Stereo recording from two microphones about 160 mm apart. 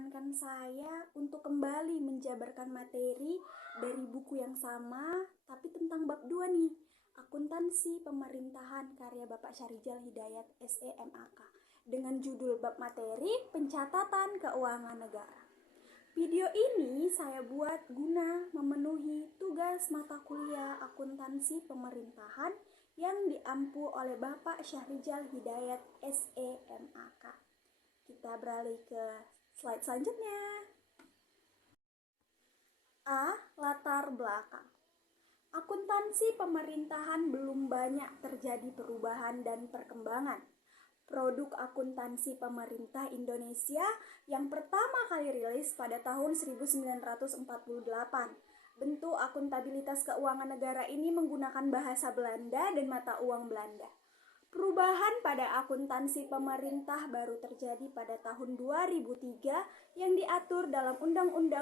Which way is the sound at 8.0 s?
35° right (ahead or behind).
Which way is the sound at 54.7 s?
30° right (ahead or behind).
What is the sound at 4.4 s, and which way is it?
Speech, 35° right (ahead or behind).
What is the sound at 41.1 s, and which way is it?
A woman's voice, 30° right (ahead or behind).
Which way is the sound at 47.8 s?
30° right (ahead or behind).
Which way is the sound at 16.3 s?
30° right (ahead or behind).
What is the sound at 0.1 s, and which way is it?
A woman's voice, 30° right (ahead or behind).